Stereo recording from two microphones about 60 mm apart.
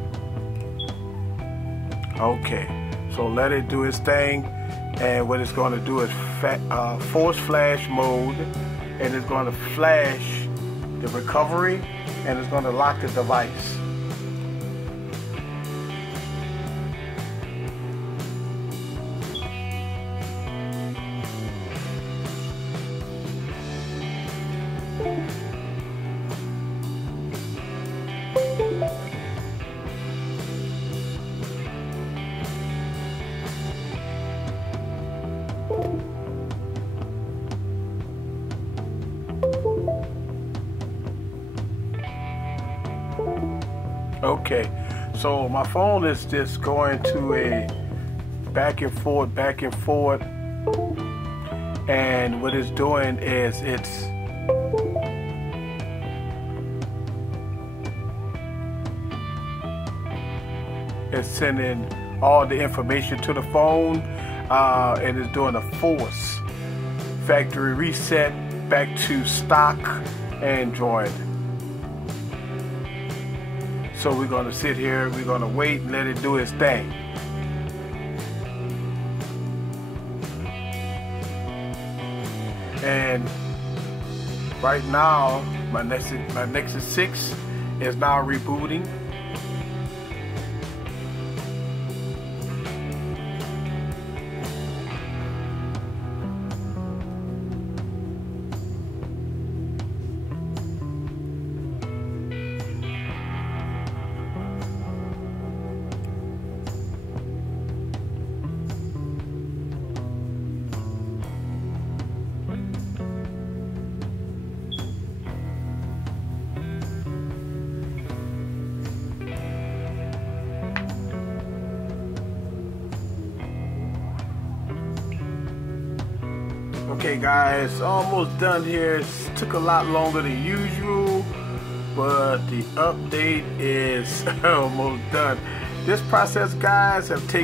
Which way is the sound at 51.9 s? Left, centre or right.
Left.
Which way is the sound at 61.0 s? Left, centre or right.
Left.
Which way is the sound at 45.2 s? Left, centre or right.
Left.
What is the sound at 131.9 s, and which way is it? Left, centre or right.
Speech, centre.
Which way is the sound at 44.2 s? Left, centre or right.
Left.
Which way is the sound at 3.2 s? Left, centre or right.
Left.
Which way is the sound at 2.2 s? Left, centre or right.
Left.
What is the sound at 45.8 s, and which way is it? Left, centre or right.
Speech, left.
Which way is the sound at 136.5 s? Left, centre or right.
Left.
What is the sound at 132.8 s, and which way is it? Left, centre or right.
Speech, left.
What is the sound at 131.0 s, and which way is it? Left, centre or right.
Music, centre.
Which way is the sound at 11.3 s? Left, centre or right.
Left.